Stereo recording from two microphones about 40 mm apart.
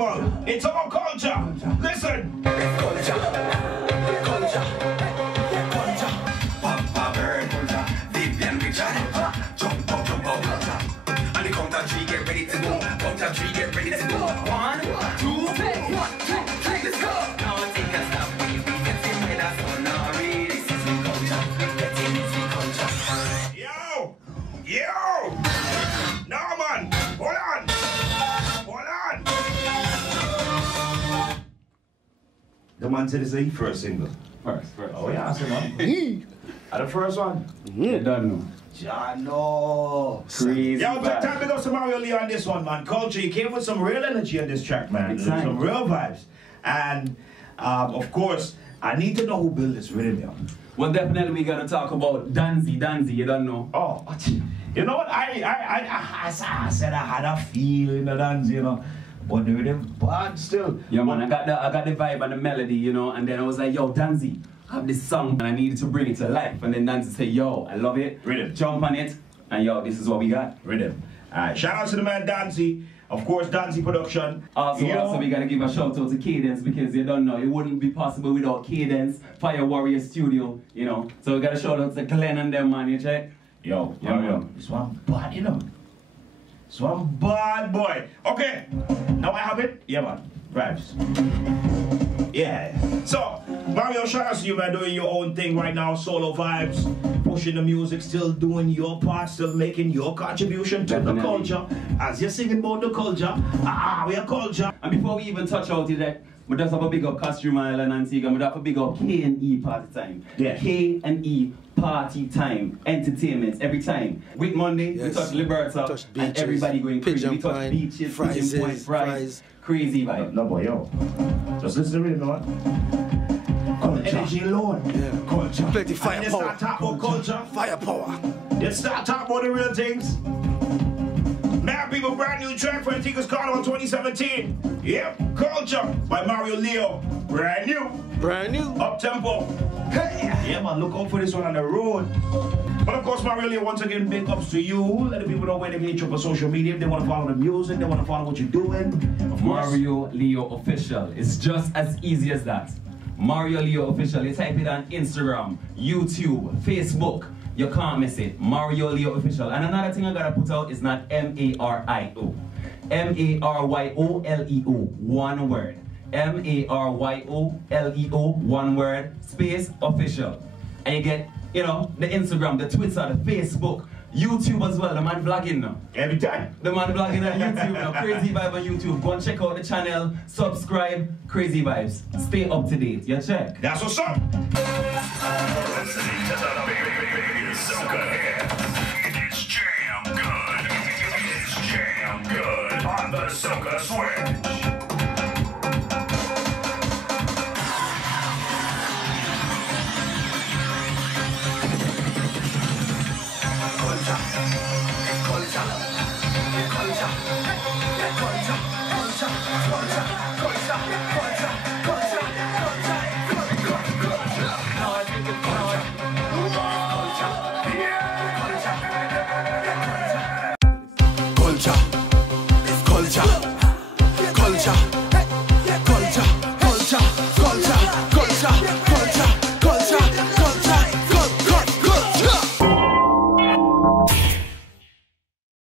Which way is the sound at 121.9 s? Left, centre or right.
Centre.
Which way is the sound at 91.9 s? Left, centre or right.
Centre.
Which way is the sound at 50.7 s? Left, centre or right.
Centre.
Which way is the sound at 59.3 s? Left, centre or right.
Centre.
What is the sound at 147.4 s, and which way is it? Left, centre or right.
Speech, centre.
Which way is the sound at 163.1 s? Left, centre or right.
Centre.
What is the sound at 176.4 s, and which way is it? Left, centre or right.
Speech, centre.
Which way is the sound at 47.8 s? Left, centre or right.
Centre.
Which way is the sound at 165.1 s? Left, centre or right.
Centre.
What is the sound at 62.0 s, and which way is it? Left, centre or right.
Speech, centre.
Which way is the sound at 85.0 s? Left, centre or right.
Centre.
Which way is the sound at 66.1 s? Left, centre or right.
Centre.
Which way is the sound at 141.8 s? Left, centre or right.
Right.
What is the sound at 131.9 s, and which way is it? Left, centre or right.
Speech, centre.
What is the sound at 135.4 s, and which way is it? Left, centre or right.
Speech, centre.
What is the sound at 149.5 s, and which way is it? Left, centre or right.
Speech, centre.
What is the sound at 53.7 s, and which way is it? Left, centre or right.
A man's voice, centre.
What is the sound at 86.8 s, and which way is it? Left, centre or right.
A man's voice, centre.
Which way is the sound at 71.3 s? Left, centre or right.
Right.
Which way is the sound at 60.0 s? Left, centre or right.
Right.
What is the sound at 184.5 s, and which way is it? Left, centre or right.
Music, centre.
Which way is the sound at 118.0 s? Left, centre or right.
Centre.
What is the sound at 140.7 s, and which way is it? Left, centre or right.
Speech, centre.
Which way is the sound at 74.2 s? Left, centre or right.
Centre.